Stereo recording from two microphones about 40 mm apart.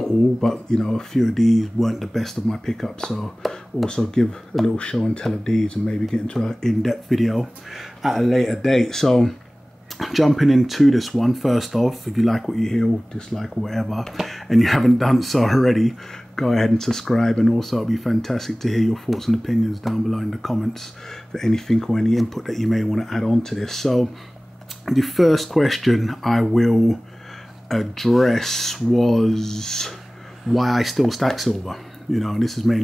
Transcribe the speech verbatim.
all, but you know, a few of these weren't the best of my pickups, so also give a little show and tell of these and maybe get into an in-depth video at a later date. So jumping into this one, first off, if you like what you hear or dislike or whatever, and you haven't done so already, go ahead and subscribe, and also it'll be fantastic to hear your thoughts and opinions down below in the comments for anything or any input that you may want to add on to this. So the first question I will address was why I still stack silver, you know, and this is mainly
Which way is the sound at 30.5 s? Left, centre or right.
Centre.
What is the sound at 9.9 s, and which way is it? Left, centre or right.
Speech, centre.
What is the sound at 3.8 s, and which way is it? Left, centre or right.
Speech, centre.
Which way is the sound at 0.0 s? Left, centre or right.
Centre.